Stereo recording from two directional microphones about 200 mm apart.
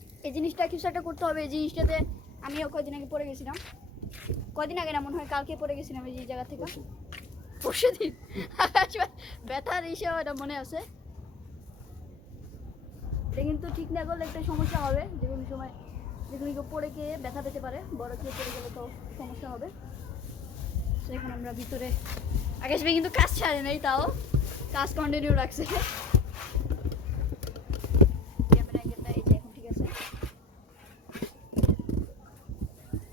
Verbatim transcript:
এই জিনিসটা কিছু একটা করতে হবে। এই জিনিসটাতে আমিও কদিন আগে পড়ে গেছিলাম, কদিন আগে না মনে হয় কালকে পড়ে গেছিলাম এই জায়গা থেকে, পরশু দিন ব্যথার হিসেবে এটা মনে আছে। এটা কিন্তু ঠিক না করলে একটা সমস্যা হবে, যে কোনো সময় যে কোনো কেউ পড়ে গিয়ে ব্যথা পেতে পারে, বড় কেউ পড়ে গেলে তো সমস্যা হবে। তো এখন আমরা ভিতরে আকাশ ভাই কিন্তু কাজ ছাড়ে নাই, তাও কাজ কন্টিনিউ রাখছে।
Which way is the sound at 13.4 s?
5° right (ahead or behind).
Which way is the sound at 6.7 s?
40° left (ahead or behind).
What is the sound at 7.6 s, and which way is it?
A woman's voice, centre (ahead or behind).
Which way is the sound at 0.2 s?
5° left (ahead or behind).